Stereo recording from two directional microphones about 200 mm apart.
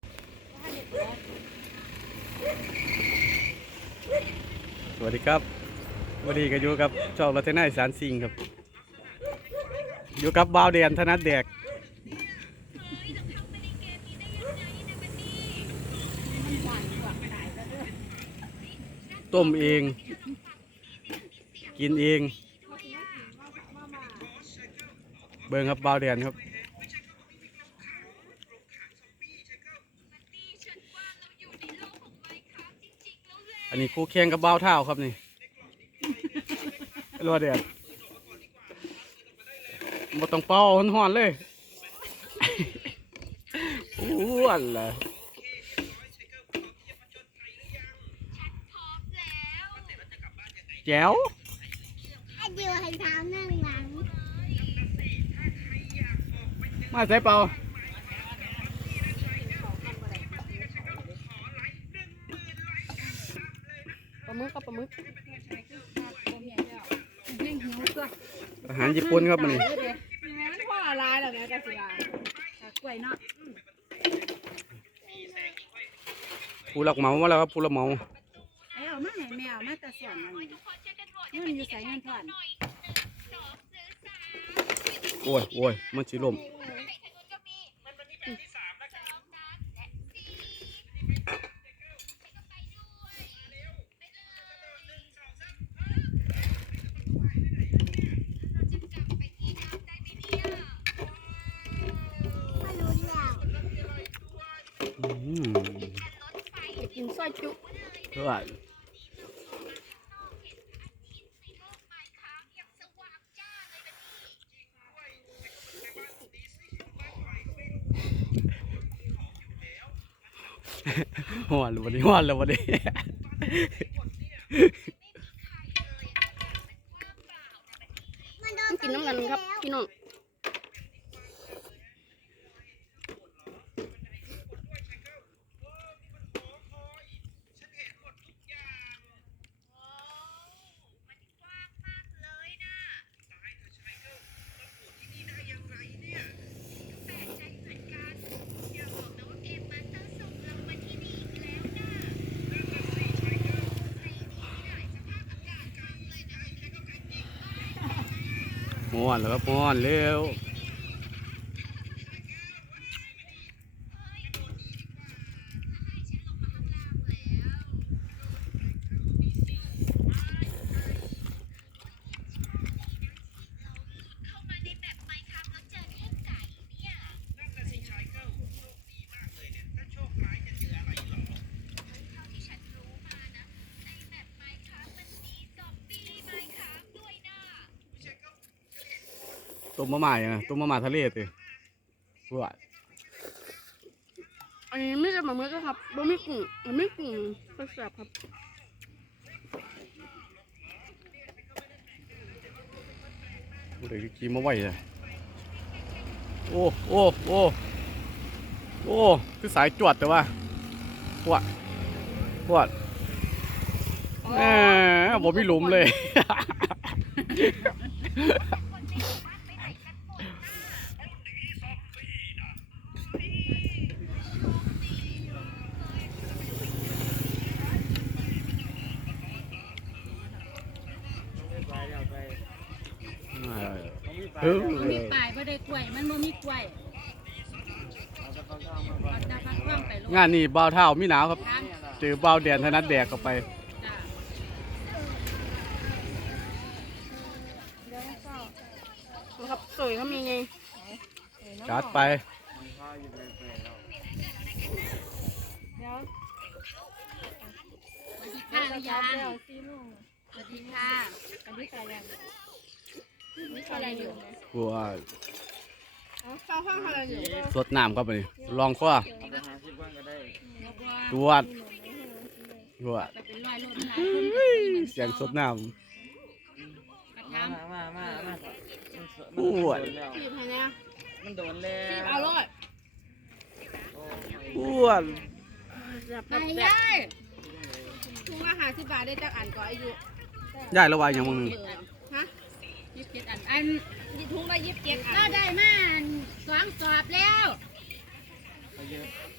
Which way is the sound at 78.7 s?
35° right (ahead or behind).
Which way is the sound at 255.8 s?
35° left (ahead or behind).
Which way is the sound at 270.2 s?
40° left (ahead or behind).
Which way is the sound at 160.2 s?
35° left (ahead or behind).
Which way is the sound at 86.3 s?
40° left (ahead or behind).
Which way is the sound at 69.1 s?
10° right (ahead or behind).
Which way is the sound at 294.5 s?
35° right (ahead or behind).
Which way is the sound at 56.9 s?
10° right (ahead or behind).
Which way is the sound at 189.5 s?
10° left (ahead or behind).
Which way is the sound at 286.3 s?
55° right (ahead or behind).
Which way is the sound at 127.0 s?
45° left (ahead or behind).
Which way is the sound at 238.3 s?
20° left (ahead or behind).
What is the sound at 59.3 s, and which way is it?
Vehicle, 20° right (ahead or behind).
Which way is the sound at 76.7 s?
Centre (ahead or behind).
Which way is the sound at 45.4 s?
30° left (ahead or behind).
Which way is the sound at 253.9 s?
30° left (ahead or behind).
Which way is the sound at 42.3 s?
5° left (ahead or behind).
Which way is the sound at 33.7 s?
Centre (ahead or behind).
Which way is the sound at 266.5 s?
40° right (ahead or behind).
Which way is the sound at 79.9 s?
30° left (ahead or behind).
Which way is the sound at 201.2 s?
40° right (ahead or behind).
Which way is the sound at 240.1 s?
5° left (ahead or behind).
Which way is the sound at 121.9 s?
Centre (ahead or behind).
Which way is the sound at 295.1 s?
60° right (ahead or behind).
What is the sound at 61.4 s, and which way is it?
Vehicle, 35° left (ahead or behind).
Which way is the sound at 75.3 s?
30° left (ahead or behind).